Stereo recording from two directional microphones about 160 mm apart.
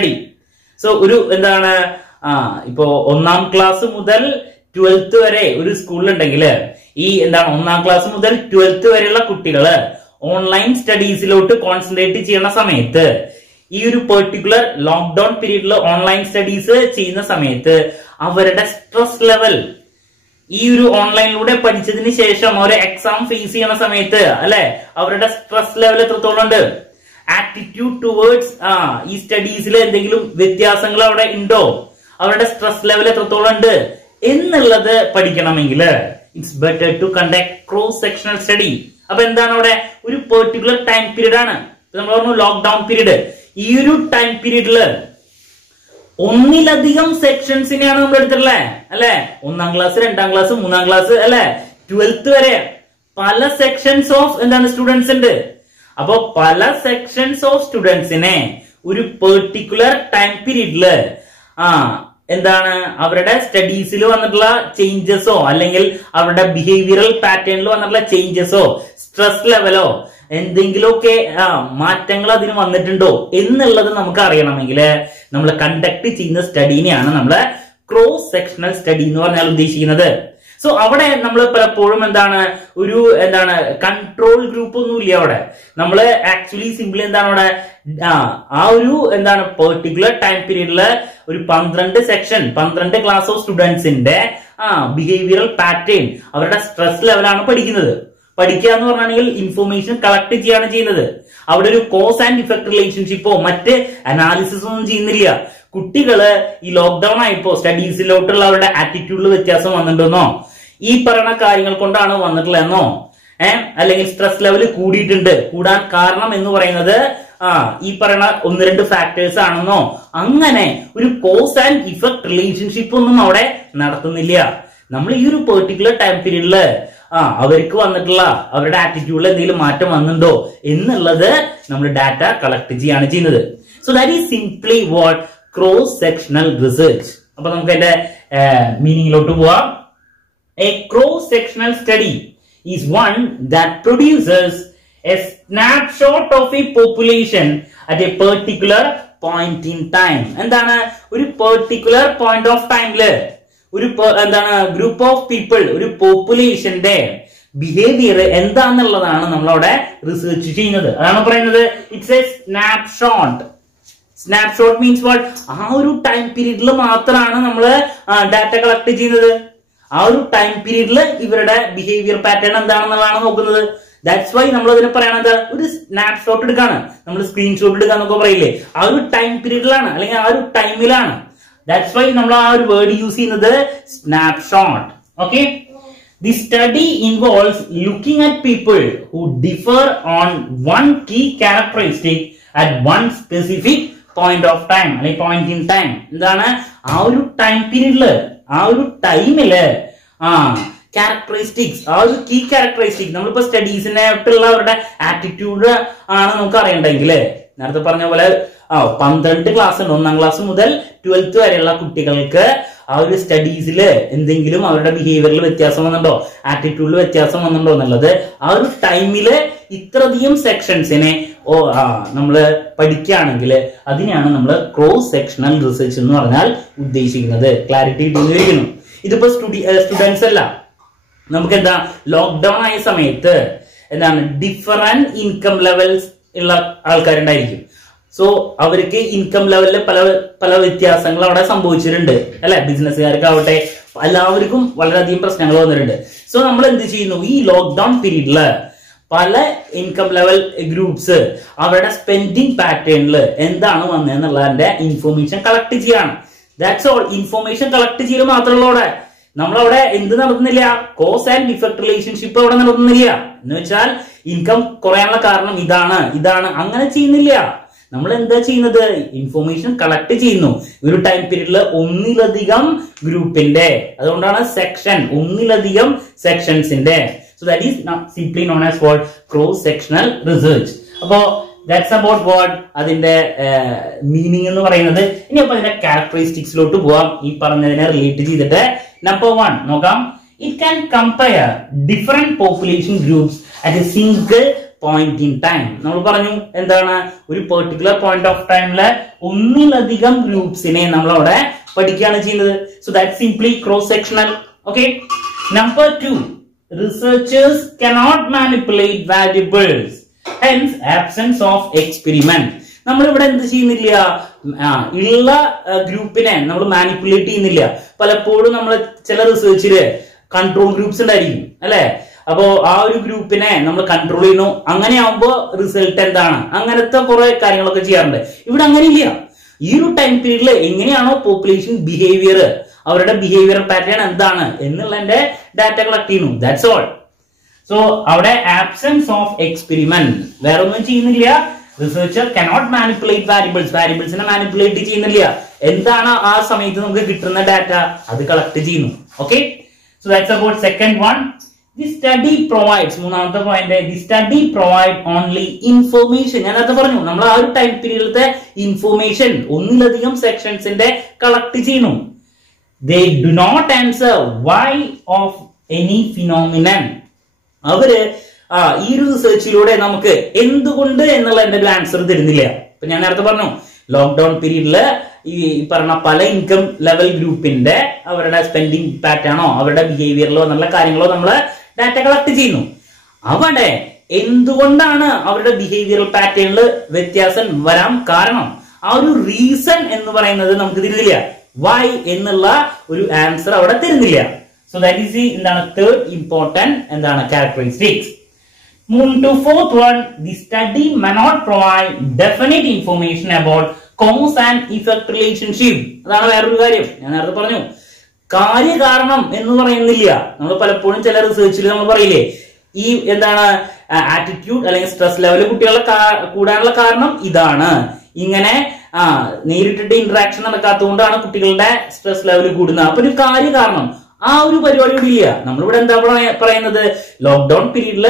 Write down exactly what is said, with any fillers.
So ഒരു എന്താണ് ആ ഇപ്പോ ഒന്നാം ക്ലാസ് മുതൽ ട്വൽത്ത് വരെ ഒരു സ്കൂളിലുണ്ടെങ്കിൽ ഈ എന്താണ് ഒന്നാം ക്ലാസ് മുതൽ ട്വൽത്ത് വരെയുള്ള കുട്ടികള് ഓൺലൈൻ സ്റ്റഡീസിലോട്ട് കോൺസെൻട്രേറ്റ് ചെയ്യുന്ന സമയത്ത് ഈ ഒരു പെർട്ടിക്കുലർ ലോക്ക്ഡൌൺ പീരീഡിൽ ഓൺലൈൻ സ്റ്റഡീസ് ചെയ്യുന്ന സമയത്ത് അവരുടെ സ്ട്രെസ് ലെവൽ ഈ ഒരു ഓൺലൈനിലൂടെ പഠിച്ചതിന് ശേഷം ഒരു എക്സാം ഫേസ് ചെയ്യുന്ന സമയത്ത് അല്ലെ അവരുടെ സ്ട്രെസ് ലെവൽ എത്രത്തോളം ഉണ്ട്, ആറ്റിറ്റ്യൂഡ് ടുവേർഡ്സ് ആ ഈ സ്റ്റഡീസിൽ എന്തെങ്കിലും വ്യത്യാസങ്ങൾ അവിടെ ഉണ്ടോ, അവരുടെ സ്ട്രെസ് ലെവൽ എത്രത്തോളം ഉണ്ട് എന്നുള്ളത് പഠിക്കണമെങ്കിൽ it's better to conduct cross sectional study. അപ്പൊ എന്താണ് അവിടെ ഒരു പെർട്ടിക്കുലർ ടൈം പീരീഡ് ആണ് നമ്മൾ പറഞ്ഞു ലോക്ക്ഡൌൺ പീരീഡ്. ഈ ഒരു ടൈം പീരീഡില് ഒന്നിലധികം സെക്ഷൻസിനെയാണ് നമ്മൾ എടുത്തിട്ടുള്ളത് അല്ലെ, ഒന്നാം ക്ലാസ് രണ്ടാം ക്ലാസ് മൂന്നാം ക്ലാസ് അല്ലെ ട്വൽത്ത് വരെ പല സെക്ഷൻസ് ഓഫ് എന്താണ് സ്റ്റുഡൻസ് ഉണ്ട്. അപ്പൊ പല സെക്ഷൻസ് ഓഫ് സ്റ്റുഡൻസിനെ ഒരു പെർട്ടിക്കുലർ ടൈം പീരീഡില് ആ എന്താണ് അവരുടെ സ്റ്റഡീസിൽ വന്നിട്ടുള്ള ചേഞ്ചസോ അല്ലെങ്കിൽ അവരുടെ ബിഹേവിയറൽ പാറ്റേണിൽ വന്നിട്ടുള്ള ചേഞ്ചസോ സ്ട്രെസ് ലെവലോ എന്തെങ്കിലുമൊക്കെ മാറ്റങ്ങൾ അതിന് വന്നിട്ടുണ്ടോ എന്നുള്ളത് നമുക്ക് അറിയണമെങ്കിൽ നമ്മൾ കണ്ടക്ട് ചെയ്യുന്ന സ്റ്റഡീനെയാണ് നമ്മൾ ക്രോസ് സെക്ഷണൽ സ്റ്റഡി എന്ന് പറഞ്ഞാൽ ഉദ്ദേശിക്കുന്നത്. സോ അവിടെ നമ്മൾ പലപ്പോഴും എന്താണ് ഒരു എന്താണ് കൺട്രോൾ ഗ്രൂപ്പ് ഒന്നുമില്ല അവിടെ. നമ്മൾ ആക്ച്വലി സിംപ്ലി എന്താണ് അവിടെ ആ ഒരു എന്താണ് പെർട്ടിക്കുലർ ടൈം പീരീഡില് ഒരു പന്ത്രണ്ട് സെക്ഷൻ പന്ത്രണ്ട് ക്ലാസ് ഓഫ് സ്റ്റുഡൻസിന്റെ ആ ബിഹേവിയറൽ പാറ്റേൺ അവരുടെ സ്ട്രെസ് ലെവലാണ് പഠിക്കുന്നത്. പഠിക്കുക എന്ന് പറഞ്ഞാണെങ്കിൽ ഇൻഫർമേഷൻ കളക്ട് ചെയ്യാണ് ചെയ്യുന്നത്. അവിടെ ഒരു കോസ് ആൻഡ് ഇഫക്ട് റിലേഷൻഷിപ്പോ മറ്റ് അനാലിസിസ് ഒന്നും ചെയ്യുന്നില്ല. കുട്ടികള് ഈ ലോക്ക്ഡൌൺ ആയപ്പോ സ്റ്റഡീസിലോട്ടുള്ള അവരുടെ ആറ്റിറ്റ്യൂഡിൽ വ്യത്യാസം വന്നിട്ടുണ്ടെന്നോ ഈ പറയുന്ന കാര്യങ്ങൾ കൊണ്ടാണ് വന്നിട്ടുള്ളതെന്നോ ഏഹ് അല്ലെങ്കിൽ സ്ട്രെസ് ലെവൽ കൂടിയിട്ടുണ്ട്, കൂടാൻ കാരണം എന്ന് പറയുന്നത് ആ ഈ പറയുന്ന ഒന്ന് രണ്ട് ഫാക്ടേഴ്സ് ആണെന്നോ അങ്ങനെ ഒരു കോസ് ആൻഡ് ഇഫക്ട് റിലേഷൻഷിപ്പ് ഒന്നും അവിടെ നടത്തുന്നില്ല. നമ്മൾ ഈ ഒരു പെർട്ടിക്കുലർ ടൈം പീരീഡില് ആ അവർക്ക് വന്നിട്ടുള്ള അവരുടെ ആറ്റിറ്റ്യൂഡിൽ എന്തെങ്കിലും മാറ്റം വന്നിട്ടുണ്ടോ എന്നുള്ളത് നമ്മൾ ഡാറ്റ കളക്ട് ചെയ്യാണ് ചെയ്യുന്നത്. So that is simply what cross sectional research. അപ്പൊ നമുക്ക് അതിന്റെ മീനിങ്ങിലോട്ട് പോവാം. A cross sectional study is one that produces A snapshot of A population at A particular point in time. എന്താണ് ഒരു പെർട്ടിക്കുലർ പോയിന്റ് ഓഫ് ടൈമില് ഒരു എന്താണ് ഗ്രൂപ്പ് ഓഫ് പീപ്പിൾ ഒരു പോപ്പുലേഷന്റെ ബിഹേവിയർ എന്താന്നുള്ളതാണ് നമ്മളവിടെ റിസർച്ച് ചെയ്യുന്നത്. അതാണ് പറയുന്നത് it's A snapshot. Snapshot means what? ആ ഒരു ടൈം പീരീഡിൽ മാത്രമാണ് നമ്മൾ ഡാറ്റ കളക്ട് ചെയ്യുന്നത്. ആ ഒരു ടൈം പീരീഡിൽ ഇവരുടെ ബിഹേവിയർ പാറ്റേൺ എന്താണെന്നുള്ളതാണ് നോക്കുന്നത്. ദാറ്റ്സ് വൈ നമ്മൾ അതിനെ പറയണത് ഒരു സ്നാപ്ഷോട്ട് എടുക്കാണ്, നമ്മൾ സ്ക്രീൻഷോട്ട് എടുക്കാന്നൊക്കെ പറയില്ലേ. ആ ഒരു ടൈം പീരീഡിലാണ് അല്ലെങ്കിൽ ആ ഒരു ടൈമിലാണ്. That's why നമ്മൾ ആ ഒരു വേർഡ് യൂസ് ചെയ്യുന്നത് snapshot. Okay, the study involves looking at people who differ on one key characteristic at one specific point of time അല്ലെങ്കിൽ point in time. എന്താണ് ആ ഒരു ടൈം പീരീഡില് ആ ഒരു ടൈമില് ആ ക്യാരക്ടറിസ്റ്റിക്സ് ആ ഒരു കീ ക്യാരക്ടറിസ്റ്റിക് നമ്മളിപ്പോ സ്റ്റഡീസിനായിട്ടുള്ള അവരുടെ ആറ്റിറ്റ്യൂഡ് ആണ് നമുക്ക് അറിയണ്ടെങ്കിൽ നേരത്തെ പറഞ്ഞ പോലെ ആ പന്ത്രണ്ട് ക്ലാസ് ഉണ്ട്, ഒന്നാം ക്ലാസ് മുതൽ ട്വൽത്ത് വരെയുള്ള കുട്ടികൾക്ക് ആ ഒരു സ്റ്റഡീസില് എന്തെങ്കിലും അവരുടെ ബിഹേവിയറിൽ വ്യത്യാസം വന്നിട്ടുണ്ടോ ആറ്റിറ്റ്യൂഡിൽ വ്യത്യാസം വന്നിട്ടുണ്ടോ എന്നുള്ളത് ആ ഒരു ടൈമില് ഇത്രയധികം സെക്ഷൻസിനെ ഓ ആ നമ്മള് പഠിക്കുകയാണെങ്കിൽ അതിനെയാണ് നമ്മൾ ക്രോസ് സെക്ഷണൽ റിസർച്ച് എന്ന് പറഞ്ഞാൽ ഉദ്ദേശിക്കുന്നത്. ക്ലാരിറ്റി കിട്ടിയിരിക്കുന്നു. ഇതിപ്പോ സ്റ്റുഡൻസ് അല്ല, നമുക്ക് എന്താ ലോക്ക്ഡൌൺ ആയ സമയത്ത് എന്താണ് ഡിഫറെന്റ് ഇൻകം ലെവൽസ് ഉള്ള ആൾക്കാരുണ്ടായിരിക്കും. സോ അവർക്ക് ഇൻകം ലെവലിൽ പല പല വ്യത്യാസങ്ങൾ അവിടെ സംഭവിച്ചിട്ടുണ്ട് അല്ലെ. ബിസിനസ്സുകാർക്കാവട്ടെ എല്ലാവർക്കും വളരെയധികം പ്രശ്നങ്ങൾ വന്നിട്ടുണ്ട്. സോ നമ്മൾ എന്ത് ചെയ്യുന്നു, ഈ ലോക്ക്ഡൌൺ പീരീഡില് പല ഇൻകം ലെവൽ ഗ്രൂപ്പ്സ് അവരുടെ സ്പെൻഡിങ് പാറ്റേണിൽ എന്താണ് വന്നതെന്നുള്ളതിന്റെ ഇൻഫോർമേഷൻ കളക്ട് ചെയ്യാണ്. That's all. ഇൻഫോർമേഷൻ കളക്ട് ചെയ്യൽ മാത്രമുള്ള അവിടെ നമ്മളവിടെ എന്ത് നടത്തുന്നില്ല, കോസ് ആൻഡ് ഇഫക്ട് റിലേഷൻഷിപ്പ് അവിടെ നടത്തുന്നില്ല. എന്ന് വെച്ചാൽ ഇൻകം കുറയാനുള്ള കാരണം ഇതാണ് ഇതാണ് അങ്ങനെ ചെയ്യുന്നില്ല. നമ്മൾ എന്താ ചെയ്യുന്നത്, ഇൻഫോർമേഷൻ കളക്ട് ചെയ്യുന്നു ഒരു ടൈം പീരീഡില് ഒന്നിലധികം ഗ്രൂപ്പിന്റെ. അതുകൊണ്ടാണ് സെക്ഷൻ, ഒന്നിലധികം സെക്ഷൻസിന്റെ. So that is simply known as what, cross sectional research. അപ്പോ ദാറ്റ്സ് അബൌട്ട് വാട്ട് അതിന്റെ മീനിങ് എന്ന് പറയുന്നത്. ഇനി അപ്പൊ അതിന്റെ ക്യാരക്ടറിസ്റ്റിക്സിലോട്ട് പോവാം ഈ പറഞ്ഞതിനെ റിലേറ്റ് ചെയ്തിട്ട്. നമ്പർ വൺ നോക്കാം. It can compare different population groups at A single point in time. നമ്മൾ പറഞ്ഞു എന്താണ്, ഒരു പെർട്ടിക്കുലർ പോയിന്റ് ഓഫ് ടൈമില് ഒന്നിലധികം ഗ്രൂപ്പ്സിനെ നമ്മൾ അവിടെ പഠിക്കുകയാണ് ചെയ്യുന്നത്. So that simply cross sectional. Okay. Number two, researchers cannot manipulate variables, hence absence of experiment. നമ്മളിവിടെ എന്ത് ചെയ്യുന്നില്ല, ഉള്ള ഗ്രൂപ്പിനെ നമ്മൾ മാനിപ്പുലേറ്റ് ചെയ്യുന്നില്ല. പലപ്പോഴും നമ്മൾ ചില റിസർച്ചില് കൺട്രോൾ ഗ്രൂപ്പ്സ് ഉണ്ടായിരിക്കും അല്ലെ. അപ്പോ ആ ഒരു ഗ്രൂപ്പിനെ നമ്മൾ കൺട്രോൾ ചെയ്യുന്നു. അങ്ങനെ ആവുമ്പോ റിസൾട്ട് എന്താണ്, അങ്ങനത്തെ കുറെ കാര്യങ്ങളൊക്കെ ചെയ്യാറുണ്ട്. ഇവിടെ അങ്ങനെയില്ല. ഈ ഒരു ടൈം പീരീഡിൽ എങ്ങനെയാണോ പോപ്പുലേഷൻ ബിഹേവിയർ, അവരുടെ ബിഹേവിയർ പാറ്റേൺ എന്താണ് എന്നുള്ളതിന്റെ ഡാറ്റ കളക്ട് ചെയ്യുന്നു. That's all. സോ അവിടെ ആബ്സെൻസ് ഓഫ് എക്സ്പെരിമെന്റ്, വേറെ ഒന്നും ചെയ്യുന്നില്ല. Researcher cannot manipulate variables, വാരിയബിൾസിനെ manipulate ചെയ്യുന്നില്ല. എന്താണ് ആ സമയത്ത് നമുക്ക് കിട്ടുന്ന ഡാറ്റ അത് കളക്ട് ചെയ്യുന്നു. Okay. So that's about second one. The study provides, മൂന്നാമത്തെ point, the study provide only information. ഞാൻ അത് പറഞ്ഞു, നമ്മൾ ആ ഒരു ടൈം പീരീഡിലത്തെ ഇൻഫോർമേഷൻ ഒന്നിലധികം സെക്ഷൻസിന്റെ കളക്ട് ചെയ്യുന്നു. They do not answer why of any phenomenon. അവര് ആ ഈ ഒരു റിസർച്ചിലൂടെ നമുക്ക് എന്തുകൊണ്ട് എന്നുള്ളതിന്റെ ഒരു ആൻസർ തരുന്നില്ല. ഇപ്പൊ ഞാൻ നേരത്തെ പറഞ്ഞു ലോക്ക്ഡൌൺ പീരീഡില് ഈ പറഞ്ഞ പല ഇൻകം ലെവൽ ഗ്രൂപ്പിന്റെ അവരുടെ സ്പെൻഡിങ് പാറ്റേണോ അവരുടെ ബിഹേവിയറിലോ എന്നുള്ള കാര്യങ്ങളോ നമ്മള് ഡാറ്റ കളക്ട് ചെയ്യുന്നു. അവിടെ എന്തുകൊണ്ടാണ് അവരുടെ ബിഹേവിയറൽ പാറ്റേണിൽ വ്യത്യാസം വരാൻ കാരണം, ആ ഒരു റീസൺ എന്ന് പറയുന്നത് നമുക്ക് തരുന്നില്ല. വൈ എന്നുള്ള ഒരു ആൻസർ അവിടെ തരുന്നില്ല. സോ ദാറ്റ് ഈസ് എന്താണ് തേർഡ് ഇമ്പോർട്ടന്റ് എന്താണ് characteristics. Move to fourth one. The study may not provide definite information about cause and effect relationship. അതാണ് വേറൊരു കാര്യം. ഞാൻ നേരത്തെ പറഞ്ഞു കാര്യകാരണം എന്ന് പറയുന്നില്ല. നമ്മൾ പലപ്പോഴും ചില റിസർച്ചിൽ നമ്മൾ പറയില്ലേ, ഈ എന്താണ് ആറ്റിറ്റ്യൂഡ് അല്ലെങ്കിൽ സ്ട്രെസ് ലെവൽ കുട്ടികളുടെ കൂടാനുള്ള കാരണം ഇതാണ്, ഇങ്ങനെ ആ നേരിട്ടിട്ട് ഇന്ററാക്ഷൻ നടക്കാത്തത് കൊണ്ടാണ് കുട്ടികളുടെ സ്ട്രെസ് ലെവൽ കൂടുന്നത്. അപ്പൊ ഒരു കാര്യകാരണം ആ ഒരു പരിപാടി ഇവിടെ ഇല്ല. നമ്മളിവിടെ എന്താ പറയുന്നത്, ലോക്ക്ഡൌൺ പീരീഡില്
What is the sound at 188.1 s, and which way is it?
A man's voice, 15° left (ahead or behind).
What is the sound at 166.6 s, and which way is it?
A man's voice, 15° left (ahead or behind).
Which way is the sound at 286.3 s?
25° left (ahead or behind).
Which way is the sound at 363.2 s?
10° left (ahead or behind).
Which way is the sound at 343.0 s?
20° left (ahead or behind).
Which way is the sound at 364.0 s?
25° left (ahead or behind).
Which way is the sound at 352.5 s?
25° left (ahead or behind).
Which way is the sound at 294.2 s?
20° left (ahead or behind).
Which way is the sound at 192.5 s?
10° left (ahead or behind).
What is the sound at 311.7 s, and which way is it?
A man's voice, 20° left (ahead or behind).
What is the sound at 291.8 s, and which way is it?
A man's voice, 10° left (ahead or behind).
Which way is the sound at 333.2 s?
20° left (ahead or behind).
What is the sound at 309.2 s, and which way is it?
A man's voice, 25° left (ahead or behind).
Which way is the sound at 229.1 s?
20° left (ahead or behind).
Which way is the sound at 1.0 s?
15° left (ahead or behind).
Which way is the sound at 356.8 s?
20° left (ahead or behind).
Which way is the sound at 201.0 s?
20° left (ahead or behind).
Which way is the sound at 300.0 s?
20° left (ahead or behind).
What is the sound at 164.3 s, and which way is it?
A man's voice, 15° left (ahead or behind).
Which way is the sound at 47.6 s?
15° left (ahead or behind).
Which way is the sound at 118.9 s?
15° left (ahead or behind).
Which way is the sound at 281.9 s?
20° left (ahead or behind).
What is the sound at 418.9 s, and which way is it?
A man's voice, 20° left (ahead or behind).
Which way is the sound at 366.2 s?
20° left (ahead or behind).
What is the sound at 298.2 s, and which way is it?
A man's voice, 10° left (ahead or behind).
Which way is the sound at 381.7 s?
20° left (ahead or behind).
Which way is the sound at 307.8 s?
15° left (ahead or behind).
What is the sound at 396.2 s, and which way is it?
A man's voice, 25° left (ahead or behind).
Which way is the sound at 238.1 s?
20° left (ahead or behind).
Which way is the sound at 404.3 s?
20° left (ahead or behind).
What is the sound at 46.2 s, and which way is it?
Speech, 10° left (ahead or behind).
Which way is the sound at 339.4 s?
20° left (ahead or behind).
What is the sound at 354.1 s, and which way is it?
A man's voice, 15° left (ahead or behind).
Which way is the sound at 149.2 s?
20° left (ahead or behind).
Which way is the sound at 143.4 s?
20° left (ahead or behind).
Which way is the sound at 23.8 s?
15° left (ahead or behind).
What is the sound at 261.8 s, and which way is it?
Speech, 20° left (ahead or behind).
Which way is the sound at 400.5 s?
15° left (ahead or behind).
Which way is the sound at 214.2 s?
20° left (ahead or behind).